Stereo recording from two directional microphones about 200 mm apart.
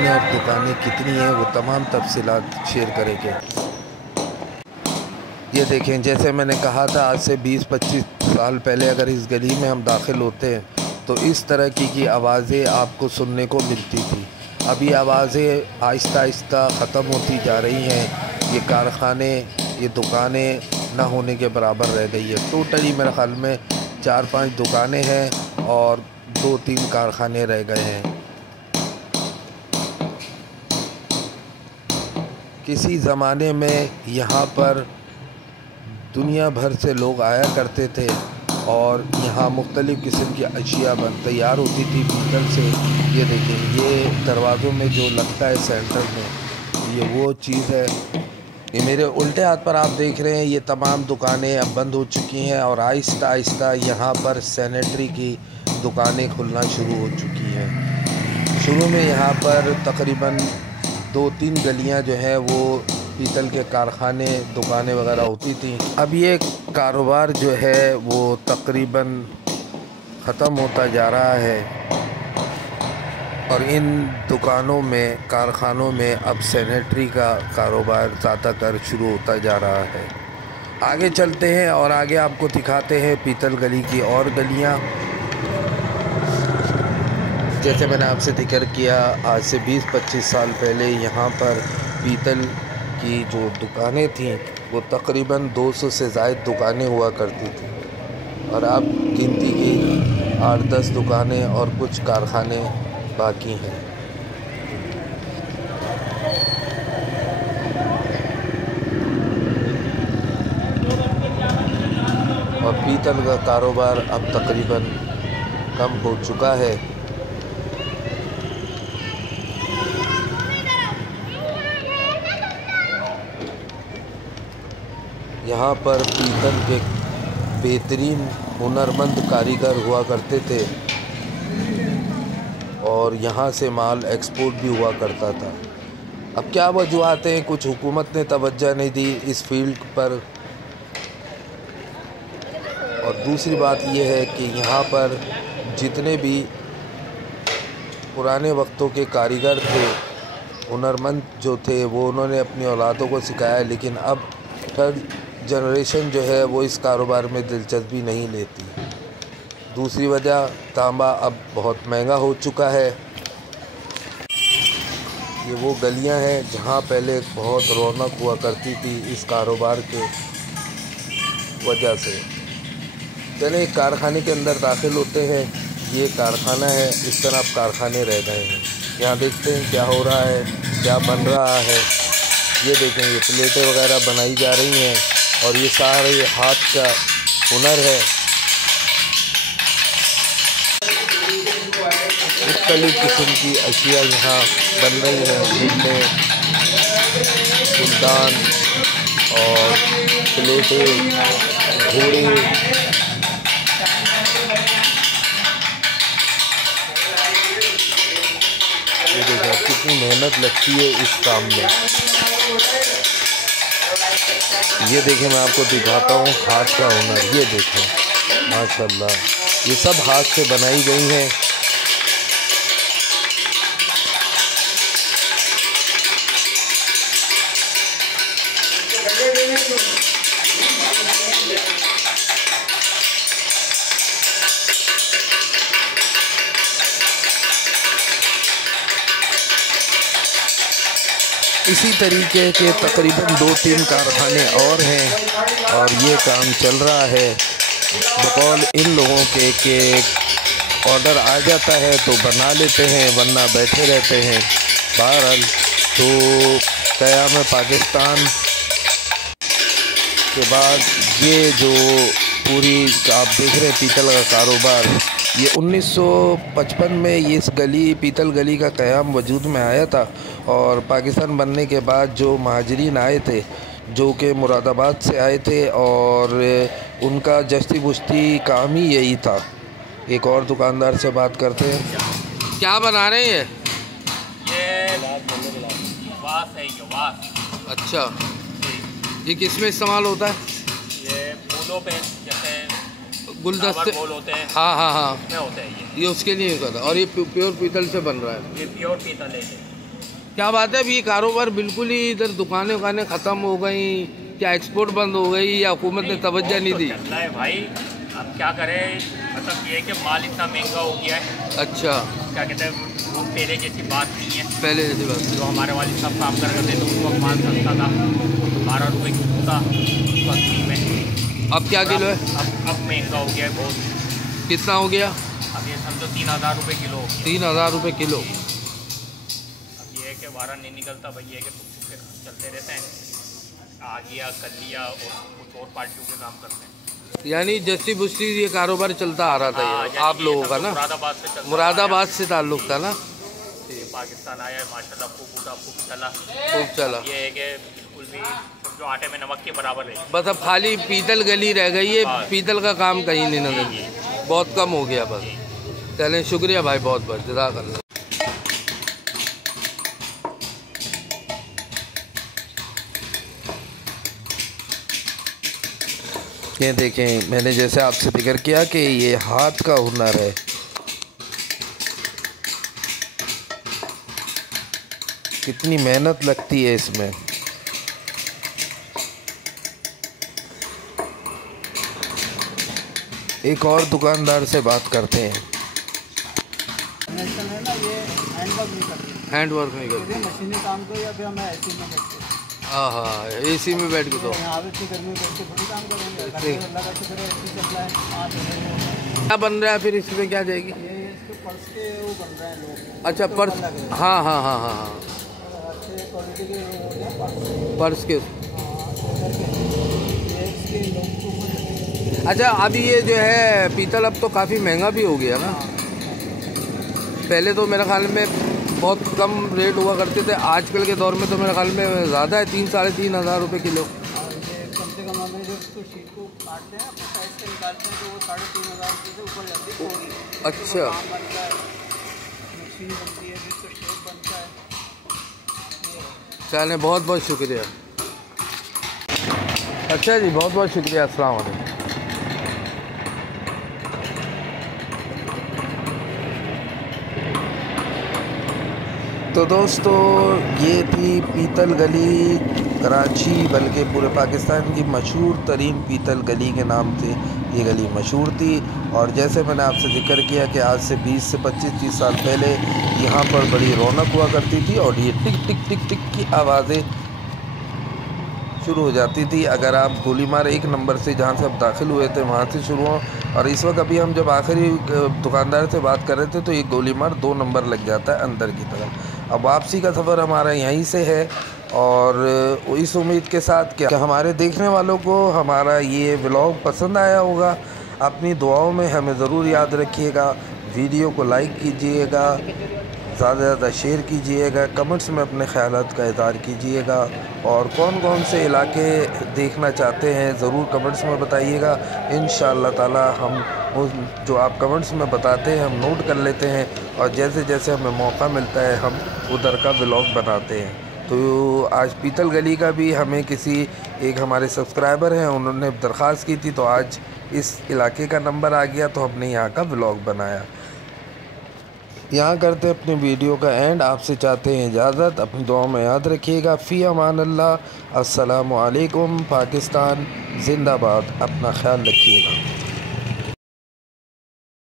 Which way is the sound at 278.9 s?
45° right (ahead or behind).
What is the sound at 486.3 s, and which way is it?
Speech, 10° right (ahead or behind).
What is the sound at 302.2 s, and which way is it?
Speech, centre (ahead or behind).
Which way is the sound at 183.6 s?
20° right (ahead or behind).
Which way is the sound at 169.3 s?
15° right (ahead or behind).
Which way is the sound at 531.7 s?
35° right (ahead or behind).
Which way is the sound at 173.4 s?
20° right (ahead or behind).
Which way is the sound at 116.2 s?
20° right (ahead or behind).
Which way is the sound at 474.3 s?
10° right (ahead or behind).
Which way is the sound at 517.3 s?
5° right (ahead or behind).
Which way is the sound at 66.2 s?
45° right (ahead or behind).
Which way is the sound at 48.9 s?
25° right (ahead or behind).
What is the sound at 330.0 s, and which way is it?
Music, centre (ahead or behind).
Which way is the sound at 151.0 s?
20° right (ahead or behind).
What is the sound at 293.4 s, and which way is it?
Speech, 5° left (ahead or behind).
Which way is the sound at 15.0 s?
40° right (ahead or behind).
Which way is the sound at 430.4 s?
15° left (ahead or behind).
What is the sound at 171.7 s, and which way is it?
Speech, 15° right (ahead or behind).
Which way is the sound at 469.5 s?
10° right (ahead or behind).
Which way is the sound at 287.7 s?
5° left (ahead or behind).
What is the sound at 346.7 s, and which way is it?
Speech, centre (ahead or behind).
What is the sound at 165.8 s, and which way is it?
Speech, 20° right (ahead or behind).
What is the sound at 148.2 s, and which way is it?
Speech, 20° right (ahead or behind).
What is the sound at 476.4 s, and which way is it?
Mantra, 25° right (ahead or behind).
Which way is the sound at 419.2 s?
15° left (ahead or behind).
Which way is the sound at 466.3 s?
30° right (ahead or behind).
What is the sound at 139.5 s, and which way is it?
Speech, 25° right (ahead or behind).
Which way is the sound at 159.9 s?
20° right (ahead or behind).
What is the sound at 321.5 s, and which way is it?
Speech, centre (ahead or behind).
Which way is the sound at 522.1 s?
35° right (ahead or behind).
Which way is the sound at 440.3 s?
25° left (ahead or behind).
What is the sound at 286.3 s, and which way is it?
Music, centre (ahead or behind).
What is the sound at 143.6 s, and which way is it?
Speech, 20° right (ahead or behind).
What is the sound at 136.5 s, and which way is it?
Speech, 25° right (ahead or behind).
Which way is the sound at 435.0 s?
50° right (ahead or behind).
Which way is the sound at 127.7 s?
20° right (ahead or behind).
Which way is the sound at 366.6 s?
50° right (ahead or behind).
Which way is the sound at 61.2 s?
30° right (ahead or behind).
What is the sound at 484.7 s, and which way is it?
Mantra, 30° right (ahead or behind).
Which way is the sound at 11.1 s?
40° right (ahead or behind).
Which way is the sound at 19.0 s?
40° right (ahead or behind).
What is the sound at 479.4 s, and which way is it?
Mantra, 25° right (ahead or behind).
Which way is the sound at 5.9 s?
40° right (ahead or behind).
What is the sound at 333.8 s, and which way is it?
Speech, 5° left (ahead or behind).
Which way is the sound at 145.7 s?
20° right (ahead or behind).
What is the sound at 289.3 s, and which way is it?
Speech, 5° left (ahead or behind).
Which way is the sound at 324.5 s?
Centre (ahead or behind).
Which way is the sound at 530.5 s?
40° right (ahead or behind).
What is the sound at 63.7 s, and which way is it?
Speech, 25° right (ahead or behind).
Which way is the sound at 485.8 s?
25° right (ahead or behind).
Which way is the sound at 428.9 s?
50° right (ahead or behind).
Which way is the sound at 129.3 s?
20° right (ahead or behind).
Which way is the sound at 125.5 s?
20° right (ahead or behind).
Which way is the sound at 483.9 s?
35° right (ahead or behind).